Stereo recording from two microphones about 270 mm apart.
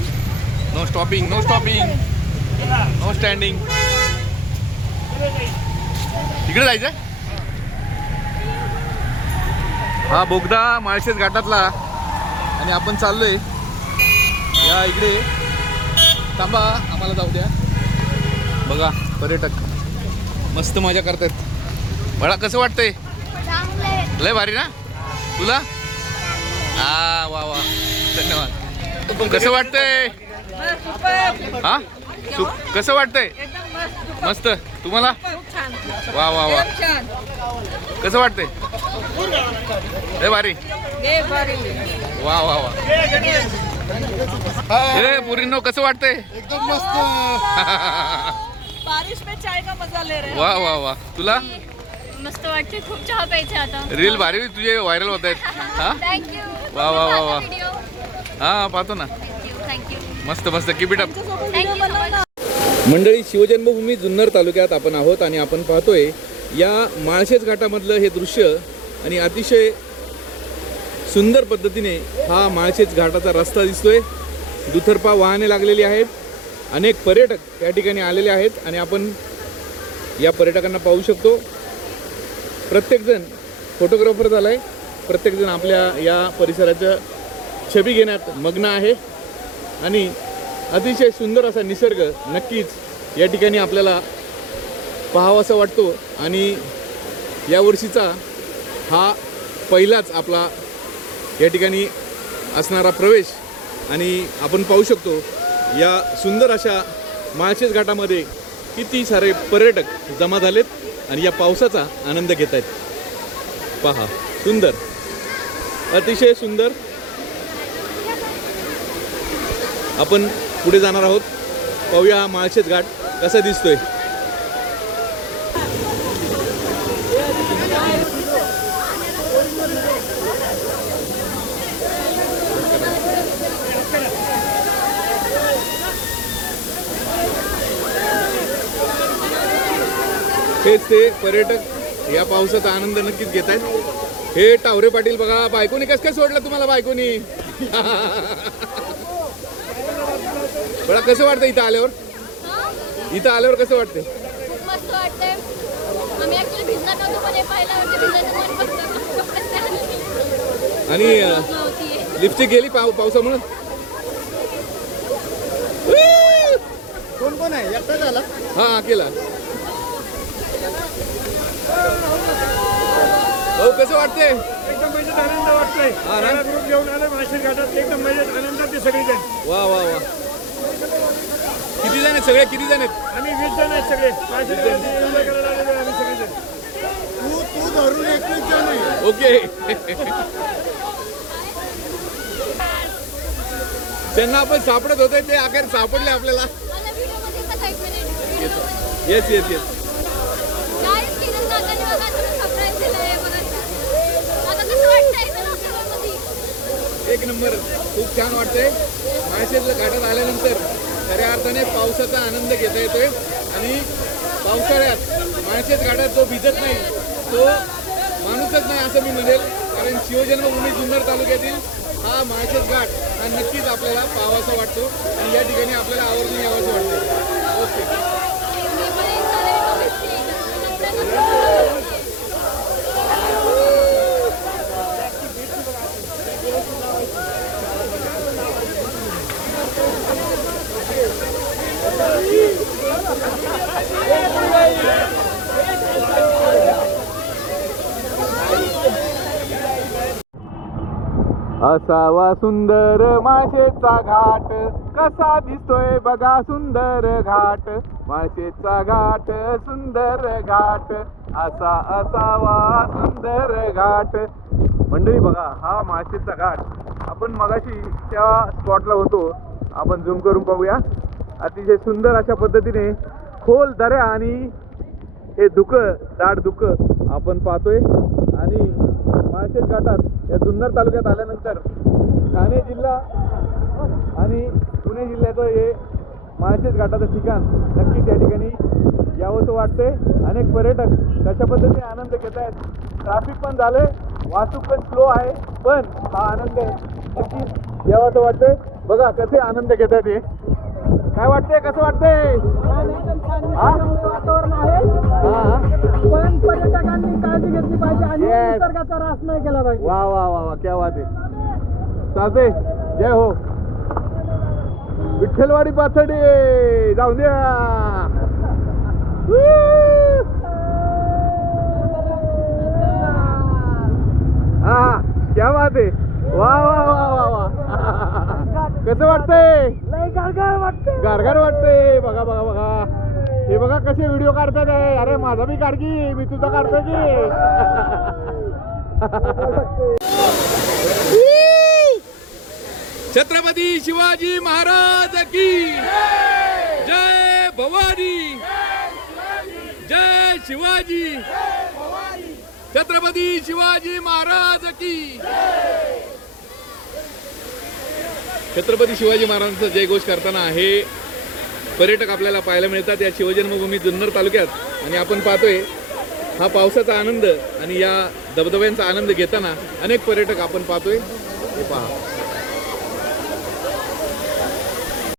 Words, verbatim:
No stopping, no stopping, no standing. तिकडे जायचं. हा बोगदा माळशेज घाटातला आणि आपण चाललोय या इकडे. थांबा आम्हाला जाऊ द्या. बघा पर्यटक मस्त मजा करतात. बळा कसं वाटतंय? लय भारी ना तुला? हा वा वा धन्यवाद. कसं वाटतंय? हा कसं वाटतंय? मस्त. तुम्हाला? वा वा वा. कसं वाटतंय? लय भारी. वा वा वा. ए पुरीनो कसं वाटतंय? एकदम मस्त. बारिश में चाय का मजा ले रहे. वा वा वा. तुला? मस्त वाटते. खूप चहा प्यायचे आता. रील भारी तुझे व्हायरल होत आहेत. हा थँक्यू. वा वा वा वा. हा पाहतो ना. मस्त मस्त. Keep it up. मंडळी शिवजन्मभूमी जुन्नर तालुक्यात आपण आहोत आणि आपण पाहतोय या माळशेज घाटामधलं हे दृश्य आणि अतिशय सुंदर पद्धतीने हा माळशेज घाटाचा रस्ता दिसतोय. दुतर्फा वाहने लागलेली आहेत. अनेक पर्यटक त्या ठिकाणी आलेले आहेत आणि आपण या पर्यटकांना पाहू शकतो. प्रत्येकजण फोटोग्राफर झाला आहे. प्रत्येकजण आपल्या या परिसराच्या छबी घेण्यात मग्न आहे आणि अतिशय सुंदर असा निसर्ग नक्कीच या ठिकाणी आपल्याला पाहावासा वाटतो. आणि यावर्षीचा हा पहिलाच आपला या ठिकाणी असणारा प्रवेश आणि आपण पाहू शकतो या सुंदर अशा माळशेज घाटामध्ये किती सारे पर्यटक जमा झालेत आणि या पावसाचा आनंद घेत आहेत. पहा सुंदर, अतिशय सुंदर. आपण पुढे जाणार आहोत. पाहूया हा माळशेज घाट कसा दिसतोय. हेच ते पर्यटक या पावसाचा आनंद नक्कीच घेत आहेत. हे टावरे पाटील बघा. बायकोनी कसं काय सोडलं तुम्हाला? बायकोनी बळा कसं वाटतं इथं आल्यावर? इथं आल्यावर कसं वाटतंय? मस्त वाटतंय. आम्ही ऍक्च्युअली भिजला नव्हतो पण हे पाहिल्यावरती भिजल्याचं मन फक्त. आणि लिपस्टिक गेली पाव पावसामुळे. कोण कोण आहे? एकटा झाला. हा केला. हो कसं वाटतंय? एकदम मजेत आनंद वाटतोय. ग्रुप घेऊन आलं माळशेज घाटात. एकदम मजेत आनंदात ते सगळेजण. वा वा वा. किती जण आहेत सगळे? किती जण आहेत? आम्ही वीस जण आहेत सगळे. माळशेज घाटात करायला आलेलो आम्ही सगळेजण. तू तू धरून एकवीस जण आहे. ओके. ज्यांना आपण सापडत होते ते अखेर सापडले आपल्याला. Yes yes yes. एक नंबर, खूप छान वाटतंय. माळशेज घाटात आल्यानंतर खऱ्या अर्थाने पावसाचा आनंद घेता येतोय आणि पावसाळ्यात माळशेज घाटात जो भिजत नाही तो माणूसच नाही असं मी म्हणेल. कारण शिवजन्मभूमी जुन्नर तालुक्यातील हा माळशेज घाट हा नक्कीच आपल्याला पाहावासा वाटतो आणि या ठिकाणी आपल्याला आवर्जून यावंसं वाटतं. ओके. असावा सुंदर माळशेजचा घाट, कसा दिसतोय बघा सुंदर घाट. माळशेजचा घाट सुंदर घाट, असा असावा सुंदर घाट. मंडळी बघा, हा माळशेजचा घाट. आपण मगाशी त्या स्पॉटला होतो, आपण झूम करून पाहूया. अतिशय सुंदर अशा पद्धतीने खोल दऱ्या आणि हे धुकं, दाट धुकं आपण पाहतोय. आणि माळशेज घाटात या जुन्नर तालुक्यात आल्यानंतर ठाणे जिल्हा आणि पुणे जिल्ह्याचं हे माळशेज घाटाचं ठिकाण नक्कीच या ठिकाणी यावंसं वाटते. अनेक पर्यटक कशा पद्धतीने आनंद घेत आहेत. ट्रॅफिक पण झालं आहे, वाहतूक पण स्लो आहे, पण हा आनंद नक्कीच यावंसं वाटते. बघा कसे आनंद घेत आहेत हे. काय वाटतंय, कसं वाटतंय? वातावरण आहे, पण पर्यटकांनी काळजी घेतली पाहिजे आणि निसर्गाचा ऱ्हास नाही केला पाहिजे. वा वा वा वा, क्या बात आहे. चालते, जय हो. विठ्ठलवाडी पाथर्डी जाऊ द्या. हा, क्या बात आहे. वा वा वा वा वा. कसं वाटतंय? गारगार वाटतंय, गारगार वाटतंय. बघा बघा बघा, हे बघा कसे व्हिडिओ काढतात आहे. अरे माझा मी काढ की, मी तुझा काढतो की. छत्रपती शिवाजी महाराज की जय. भवानी जय शिवाजी. छत्रपती शिवाजी महाराज की. छत्रपती शिवाजी महाराजांचा जयघोष करताना हे पर्यटक आपल्याला पाहायला मिळतात या शिवजन्मभूमी जुन्नर तालुक्यात. आणि आपण पाहतोय हा पावसाचा आनंद आणि या धबधब्यांचा आनंद घेताना अनेक पर्यटक आपण पाहतोय. हे पहा.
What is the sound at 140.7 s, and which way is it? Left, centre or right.
Speech, centre.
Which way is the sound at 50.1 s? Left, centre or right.
Centre.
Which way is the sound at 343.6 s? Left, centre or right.
Centre.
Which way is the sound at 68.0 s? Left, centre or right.
Centre.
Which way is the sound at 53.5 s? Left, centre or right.
Centre.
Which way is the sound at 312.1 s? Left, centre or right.
Centre.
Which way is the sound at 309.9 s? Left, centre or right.
Centre.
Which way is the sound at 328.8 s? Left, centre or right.
Centre.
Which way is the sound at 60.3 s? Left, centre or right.
Centre.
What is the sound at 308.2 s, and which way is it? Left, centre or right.
Speech, centre.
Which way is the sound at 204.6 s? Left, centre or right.
Left.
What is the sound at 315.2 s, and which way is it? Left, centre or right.
Speech, centre.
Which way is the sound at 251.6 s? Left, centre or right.
Centre.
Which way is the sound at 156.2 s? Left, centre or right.
Centre.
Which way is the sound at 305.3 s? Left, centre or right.
Centre.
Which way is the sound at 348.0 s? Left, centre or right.
Centre.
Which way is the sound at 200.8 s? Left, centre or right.
Left.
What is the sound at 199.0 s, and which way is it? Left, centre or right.
Speech, left.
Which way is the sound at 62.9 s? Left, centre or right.
Centre.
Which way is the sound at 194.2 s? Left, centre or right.
Centre.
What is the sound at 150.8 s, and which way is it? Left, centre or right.
Speech, centre.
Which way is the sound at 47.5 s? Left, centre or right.
Centre.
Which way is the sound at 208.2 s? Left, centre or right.
Centre.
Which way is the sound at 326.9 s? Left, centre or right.
Centre.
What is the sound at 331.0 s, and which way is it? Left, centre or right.
Speech, left.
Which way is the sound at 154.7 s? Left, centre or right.
Left.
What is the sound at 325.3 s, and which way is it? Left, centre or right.
Speech, centre.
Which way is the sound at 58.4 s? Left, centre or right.
Centre.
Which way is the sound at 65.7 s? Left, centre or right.
Left.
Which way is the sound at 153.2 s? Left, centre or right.
Centre.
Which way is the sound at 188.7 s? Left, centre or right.
Centre.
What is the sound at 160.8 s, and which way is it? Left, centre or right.
Speech, centre.